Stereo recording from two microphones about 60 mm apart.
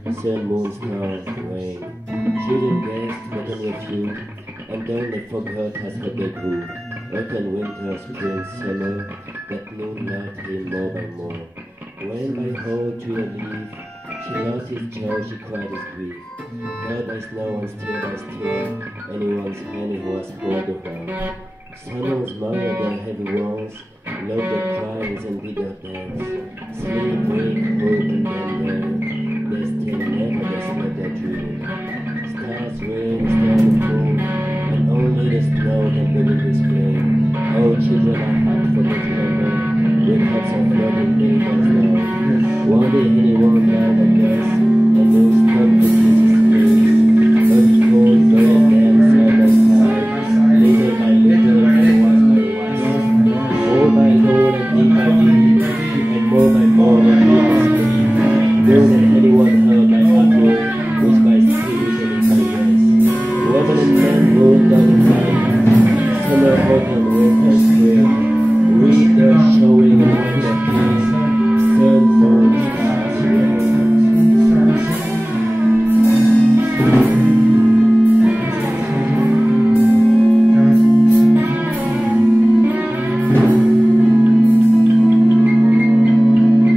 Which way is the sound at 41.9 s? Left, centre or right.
Right.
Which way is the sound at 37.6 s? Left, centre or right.
Right.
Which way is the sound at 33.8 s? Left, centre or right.
Right.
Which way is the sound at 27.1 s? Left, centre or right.
Right.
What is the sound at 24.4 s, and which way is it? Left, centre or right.
Speech, right.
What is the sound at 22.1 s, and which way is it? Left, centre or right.
Music, right.